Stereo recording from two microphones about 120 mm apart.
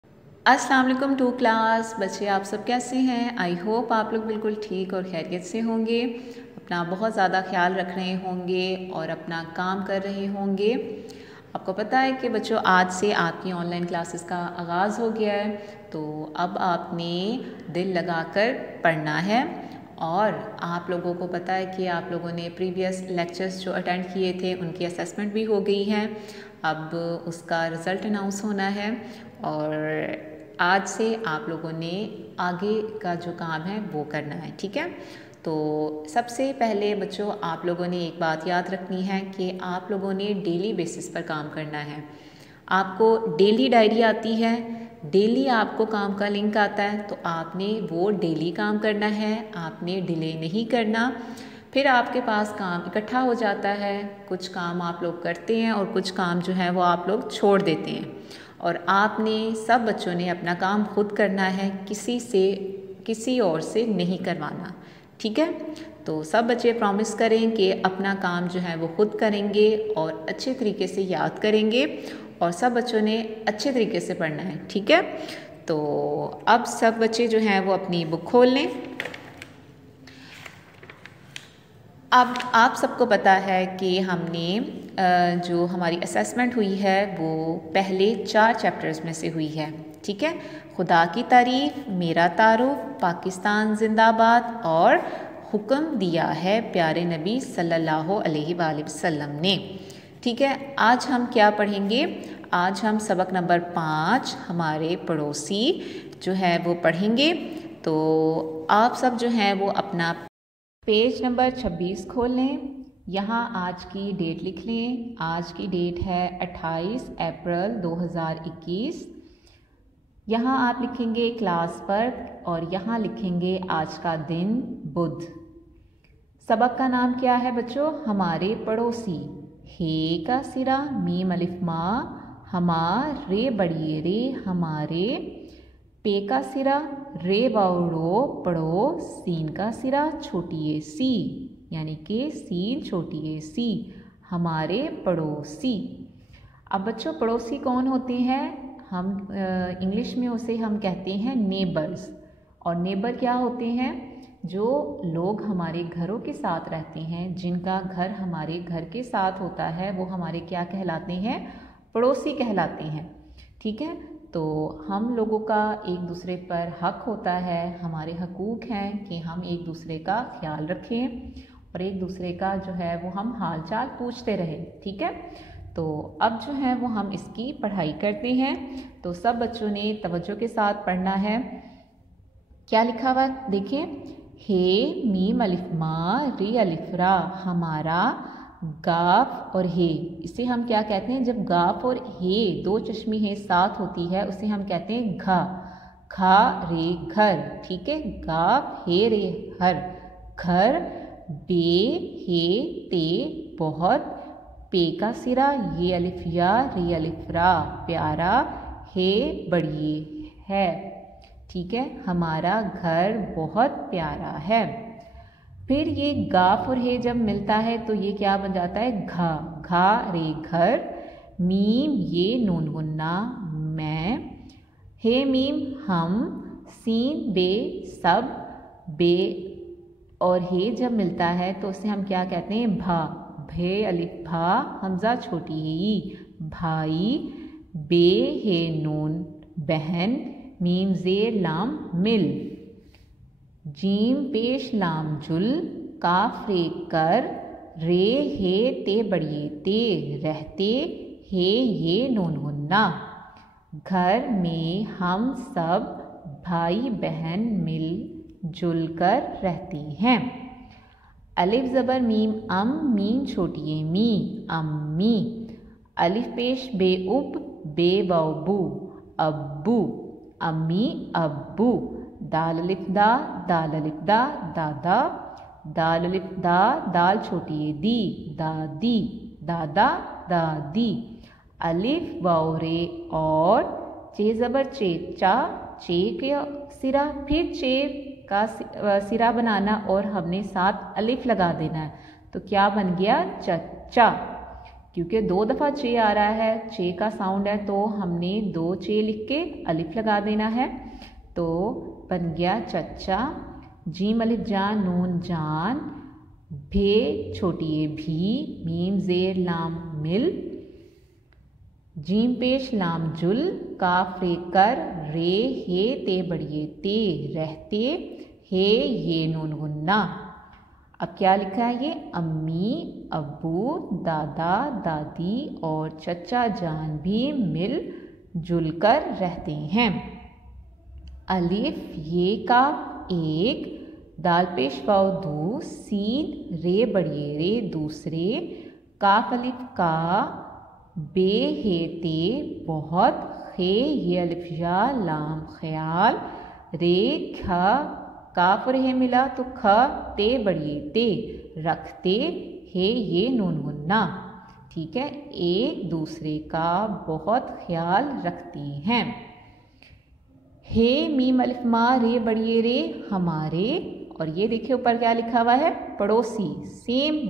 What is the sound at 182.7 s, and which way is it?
A woman's voice, 25° right (ahead or behind).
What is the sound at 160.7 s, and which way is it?
A woman's voice, 20° right (ahead or behind).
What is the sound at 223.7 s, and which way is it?
Mantra, 30° right (ahead or behind).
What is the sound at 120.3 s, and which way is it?
A woman's voice, 20° right (ahead or behind).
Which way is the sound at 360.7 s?
30° right (ahead or behind).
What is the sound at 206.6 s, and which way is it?
A woman's voice, 25° right (ahead or behind).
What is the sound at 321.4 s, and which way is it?
A woman's voice, 25° right (ahead or behind).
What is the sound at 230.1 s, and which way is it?
A woman's voice, 15° right (ahead or behind).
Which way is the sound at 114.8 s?
35° right (ahead or behind).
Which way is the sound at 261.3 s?
20° right (ahead or behind).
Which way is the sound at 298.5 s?
15° right (ahead or behind).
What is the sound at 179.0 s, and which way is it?
A woman's voice, 20° right (ahead or behind).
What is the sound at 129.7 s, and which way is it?
A woman's voice, 30° right (ahead or behind).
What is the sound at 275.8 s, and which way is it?
A woman's voice, 20° right (ahead or behind).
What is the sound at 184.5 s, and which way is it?
A woman's voice, 35° right (ahead or behind).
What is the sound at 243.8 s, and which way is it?
A woman's voice, 25° right (ahead or behind).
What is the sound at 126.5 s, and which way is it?
A woman's voice, 20° right (ahead or behind).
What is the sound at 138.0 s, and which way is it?
A woman's voice, 20° right (ahead or behind).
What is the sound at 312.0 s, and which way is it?
A woman's voice, 25° right (ahead or behind).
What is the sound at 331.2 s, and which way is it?
A woman's voice, 25° right (ahead or behind).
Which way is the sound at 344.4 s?
25° right (ahead or behind).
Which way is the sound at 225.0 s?
20° right (ahead or behind).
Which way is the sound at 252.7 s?
25° right (ahead or behind).